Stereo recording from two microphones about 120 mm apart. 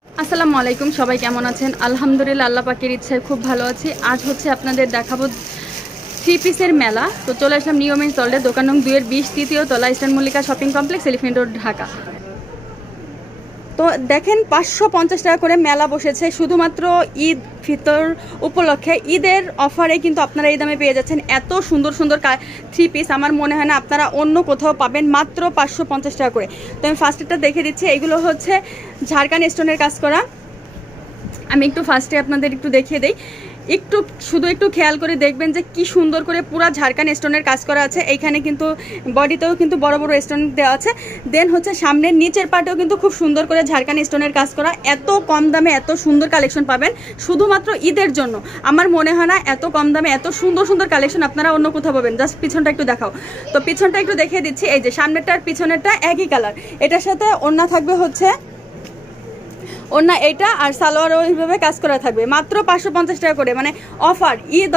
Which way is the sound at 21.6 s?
Centre (ahead or behind).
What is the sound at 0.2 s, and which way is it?
Speech, centre (ahead or behind).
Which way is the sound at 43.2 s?
5° left (ahead or behind).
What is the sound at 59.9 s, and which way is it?
A woman's voice, 10° left (ahead or behind).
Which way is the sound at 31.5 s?
10° left (ahead or behind).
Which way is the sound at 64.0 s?
15° left (ahead or behind).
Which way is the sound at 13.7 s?
15° left (ahead or behind).